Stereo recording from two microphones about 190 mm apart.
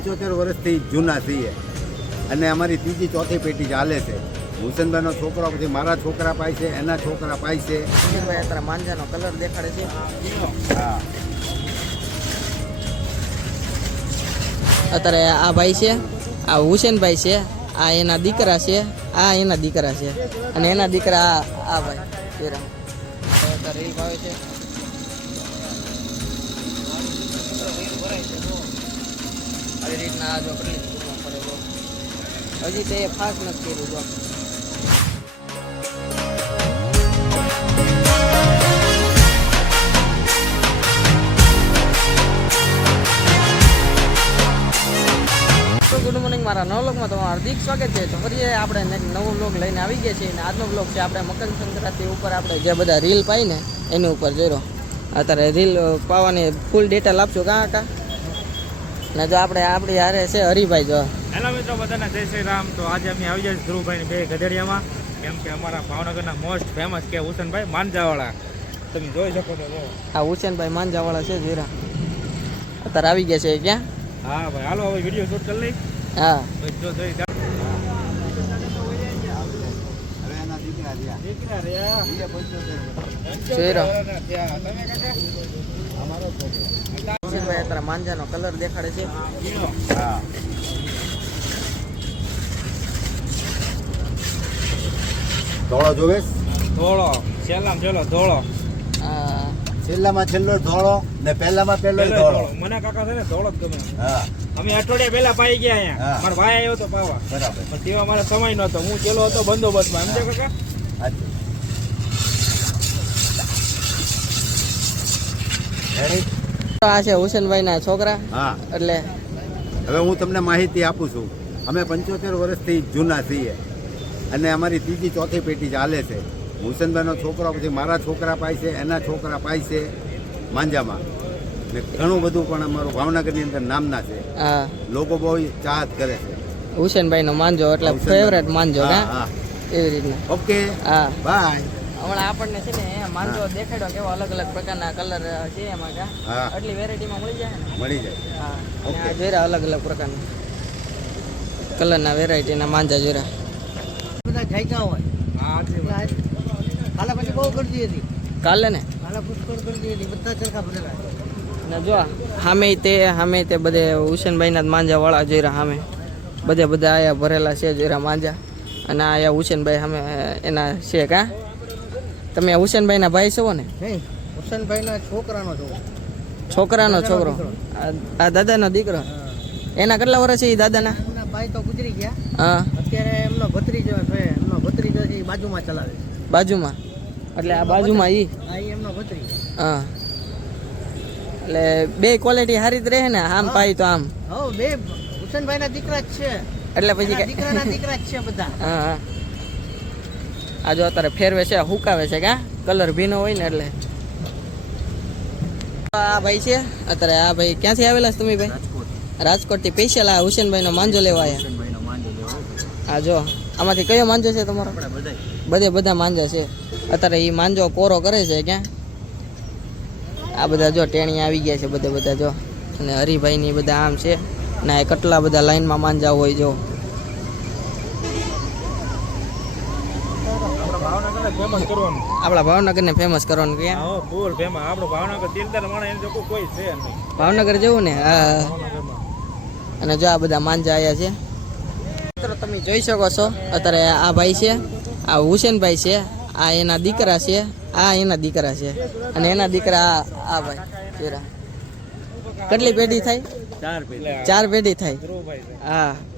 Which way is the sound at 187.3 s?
45° right (ahead or behind).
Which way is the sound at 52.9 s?
30° right (ahead or behind).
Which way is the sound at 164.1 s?
40° right (ahead or behind).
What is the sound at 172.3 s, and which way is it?
Speech, 30° right (ahead or behind).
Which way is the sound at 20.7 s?
10° right (ahead or behind).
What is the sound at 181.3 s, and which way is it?
Speech, 10° left (ahead or behind).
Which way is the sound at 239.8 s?
15° left (ahead or behind).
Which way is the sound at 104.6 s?
45° left (ahead or behind).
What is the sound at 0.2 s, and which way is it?
Speech, 10° left (ahead or behind).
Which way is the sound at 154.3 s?
10° left (ahead or behind).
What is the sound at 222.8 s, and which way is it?
Speech, 30° left (ahead or behind).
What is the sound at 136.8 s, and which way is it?
Speech, 30° right (ahead or behind).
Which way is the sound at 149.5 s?
40° right (ahead or behind).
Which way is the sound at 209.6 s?
35° left (ahead or behind).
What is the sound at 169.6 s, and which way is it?
Speech, 15° right (ahead or behind).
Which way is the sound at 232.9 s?
45° left (ahead or behind).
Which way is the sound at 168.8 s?
30° right (ahead or behind).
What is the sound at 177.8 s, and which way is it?
Speech, 45° right (ahead or behind).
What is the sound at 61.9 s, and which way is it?
Speech, 5° left (ahead or behind).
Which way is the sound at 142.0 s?
5° right (ahead or behind).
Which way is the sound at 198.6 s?
15° right (ahead or behind).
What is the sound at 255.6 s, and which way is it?
Speech, 40° right (ahead or behind).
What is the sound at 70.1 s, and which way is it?
Speech, 15° right (ahead or behind).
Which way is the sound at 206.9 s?
35° left (ahead or behind).